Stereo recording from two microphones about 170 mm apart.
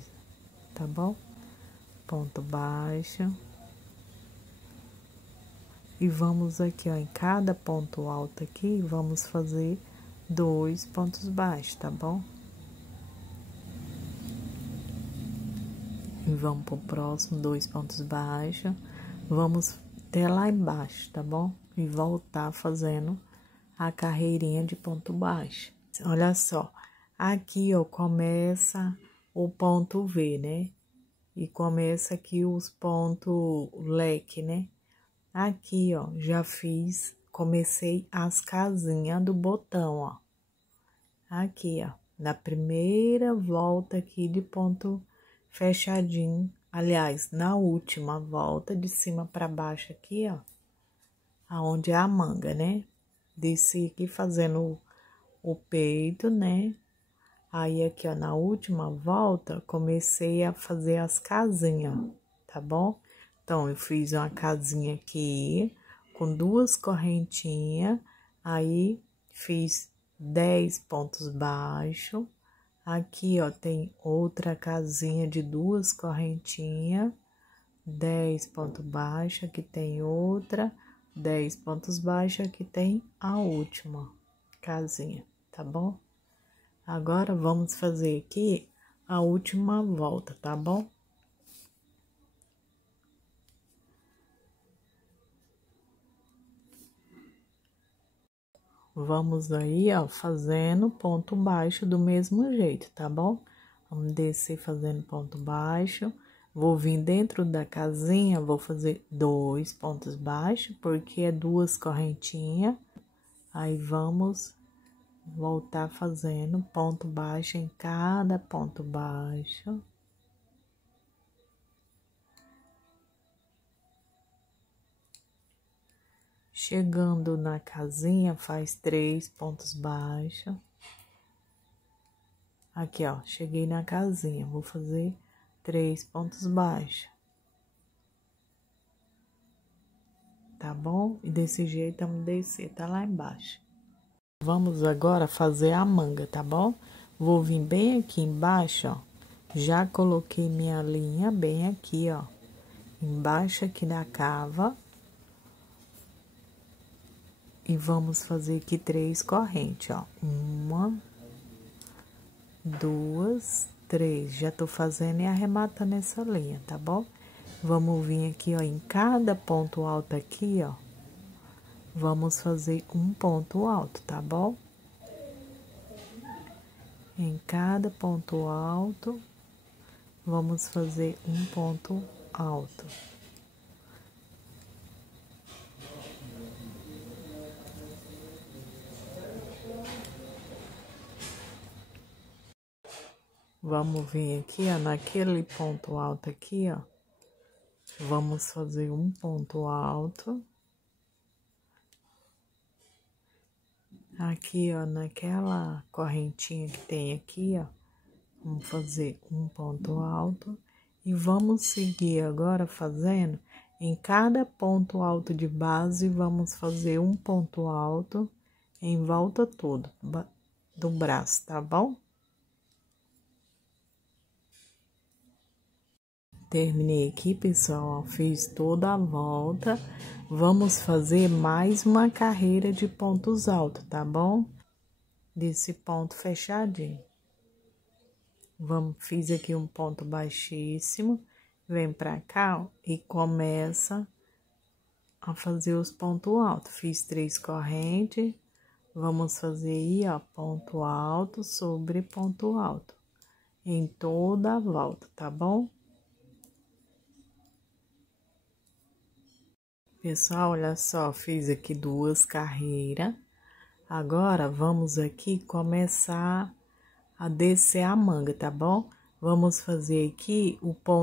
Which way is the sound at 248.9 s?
15° left (ahead or behind).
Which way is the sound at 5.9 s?
15° left (ahead or behind).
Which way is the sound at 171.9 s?
20° left (ahead or behind).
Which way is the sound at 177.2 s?
15° left (ahead or behind).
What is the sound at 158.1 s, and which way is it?
Speech, 20° left (ahead or behind).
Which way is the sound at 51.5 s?
15° left (ahead or behind).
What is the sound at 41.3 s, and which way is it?
A woman's voice, 15° left (ahead or behind).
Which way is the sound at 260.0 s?
15° left (ahead or behind).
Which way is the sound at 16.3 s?
15° left (ahead or behind).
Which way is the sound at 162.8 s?
15° left (ahead or behind).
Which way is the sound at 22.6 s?
15° left (ahead or behind).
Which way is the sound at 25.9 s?
20° left (ahead or behind).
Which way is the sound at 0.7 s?
20° left (ahead or behind).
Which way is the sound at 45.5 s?
15° left (ahead or behind).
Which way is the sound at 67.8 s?
15° left (ahead or behind).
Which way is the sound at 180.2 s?
15° left (ahead or behind).